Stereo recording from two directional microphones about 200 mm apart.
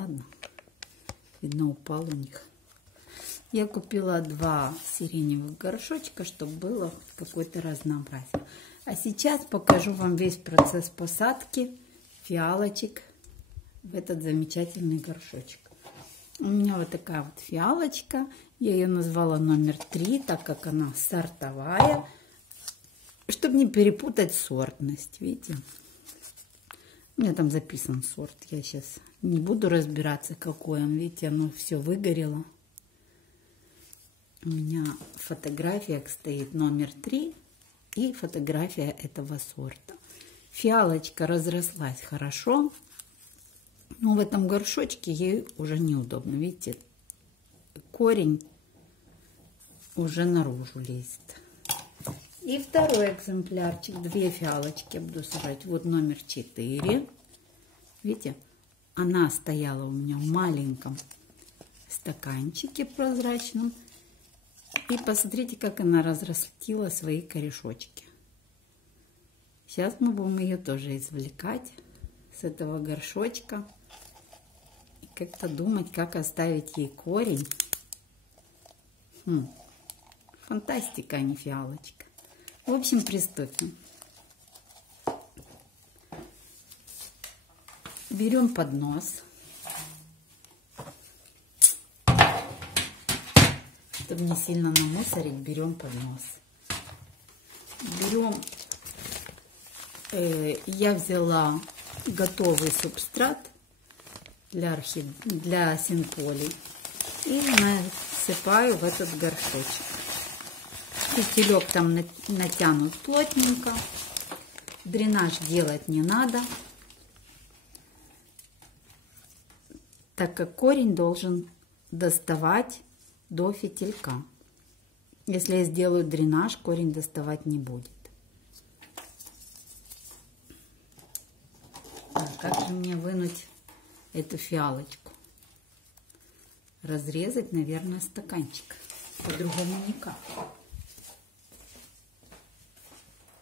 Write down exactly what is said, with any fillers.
Ладно, видно, упал у них. Я купила два сиреневых горшочка, чтобы было какое-то разнообразие. А сейчас покажу вам весь процесс посадки фиалочек в этот замечательный горшочек. У меня вот такая вот фиалочка. Я ее назвала номер три, так как она сортовая, чтобы не перепутать сортность. Видите? У меня там записан сорт. Я сейчас не буду разбираться, какой он. Видите, оно все выгорело. У меня в фотографиях стоит номер три и фотография этого сорта. Фиалочка разрослась хорошо, но в этом горшочке ей уже неудобно. Видите, корень уже наружу лезет. И второй экземплярчик, две фиалочки я буду сажать. Вот номер четыре. Видите, она стояла у меня в маленьком стаканчике прозрачном. И посмотрите, как она разрастила свои корешочки. Сейчас мы будем ее тоже извлекать с этого горшочка. И как-то думать, как оставить ей корень. Хм. Фантастика, а не фиалочка. В общем, приступим. Берем поднос, чтобы не сильно намусорить, берем поднос. Берем, э, я взяла готовый субстрат для, орхид... для синполей и насыпаю в этот горшочек. Фитилек там натянут плотненько, дренаж делать не надо, так как корень должен доставать до фитилька. Если я сделаю дренаж, корень доставать не будет. Так, как же мне вынуть эту фиалочку? Разрезать, наверное, стаканчик. По-другому никак.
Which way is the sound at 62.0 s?
55° left (ahead or behind).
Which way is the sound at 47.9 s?
55° left (ahead or behind).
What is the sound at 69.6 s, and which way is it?
Speech, 55° left (ahead or behind).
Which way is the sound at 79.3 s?
55° left (ahead or behind).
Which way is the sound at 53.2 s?
50° left (ahead or behind).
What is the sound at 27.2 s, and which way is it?
Speech, 55° left (ahead or behind).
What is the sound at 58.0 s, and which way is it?
A woman's voice, 55° left (ahead or behind).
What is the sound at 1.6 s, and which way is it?
A woman's voice, 55° left (ahead or behind).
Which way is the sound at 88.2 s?
50° left (ahead or behind).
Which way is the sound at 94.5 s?
55° left (ahead or behind).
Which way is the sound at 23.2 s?
55° left (ahead or behind).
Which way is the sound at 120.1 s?
60° left (ahead or behind).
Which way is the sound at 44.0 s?
55° left (ahead or behind).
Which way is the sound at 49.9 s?
55° left (ahead or behind).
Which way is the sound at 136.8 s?
60° left (ahead or behind).